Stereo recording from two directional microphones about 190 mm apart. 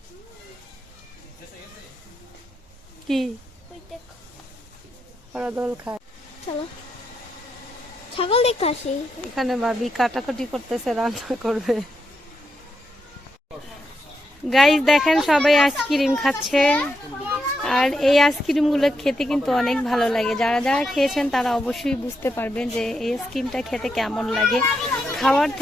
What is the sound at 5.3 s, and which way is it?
Speech, 10° right (ahead or behind).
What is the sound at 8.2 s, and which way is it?
A woman's voice, 30° left (ahead or behind).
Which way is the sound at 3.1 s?
Centre (ahead or behind).